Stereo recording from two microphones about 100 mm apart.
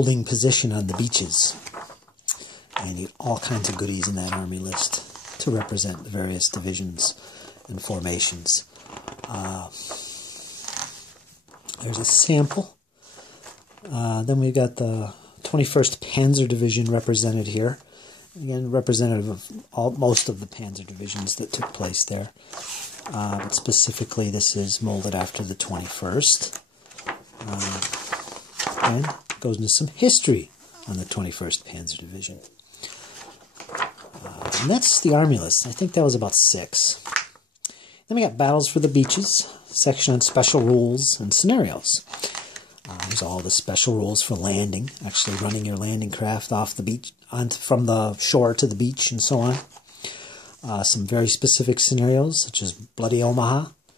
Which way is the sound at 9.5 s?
45° left (ahead or behind).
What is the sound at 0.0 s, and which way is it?
Speech, 45° left (ahead or behind).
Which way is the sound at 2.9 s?
45° left (ahead or behind).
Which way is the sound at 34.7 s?
60° left (ahead or behind).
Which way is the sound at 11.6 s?
55° left (ahead or behind).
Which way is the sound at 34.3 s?
40° left (ahead or behind).